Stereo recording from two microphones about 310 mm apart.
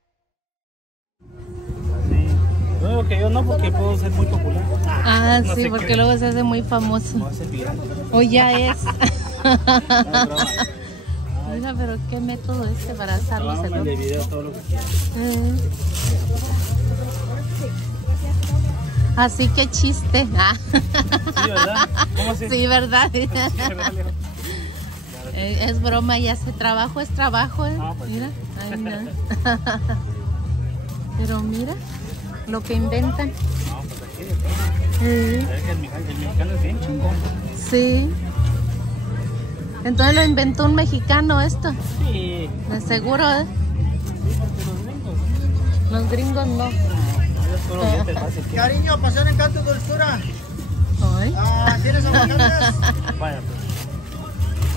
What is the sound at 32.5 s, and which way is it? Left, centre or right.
Speech, centre.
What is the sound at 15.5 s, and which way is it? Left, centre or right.
Speech, centre.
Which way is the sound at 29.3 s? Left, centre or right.
Centre.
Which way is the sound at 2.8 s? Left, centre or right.
Centre.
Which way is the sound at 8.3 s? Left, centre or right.
Right.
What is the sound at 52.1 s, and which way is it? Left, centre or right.
A woman's voice, centre.